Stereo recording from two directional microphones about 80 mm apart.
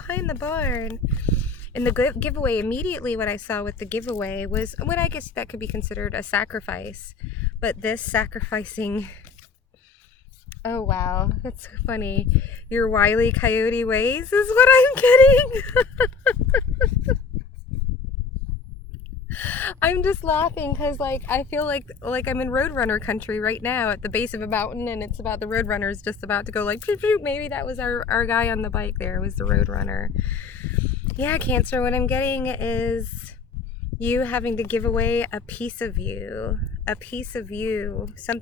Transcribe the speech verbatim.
behind the barn. And the giveaway, immediately what I saw with the giveaway was what I guess that could be considered a sacrifice. But this sacrificing, oh wow, that's so funny. Your Wile E. Coyote ways is what I'm getting. I'm just laughing because like I feel like like I'm in Roadrunner country right now at the base of a mountain, and it's about the Roadrunners just about to go like shoot, shoot. Maybe that was our, our guy on the bike there, was the Roadrunner. Yeah, Cancer, what I'm getting is you having to give away a piece of you, a piece of you, something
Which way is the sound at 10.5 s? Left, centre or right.
Left.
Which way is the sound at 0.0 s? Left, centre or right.
Left.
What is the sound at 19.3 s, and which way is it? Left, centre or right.
A woman's voice, left.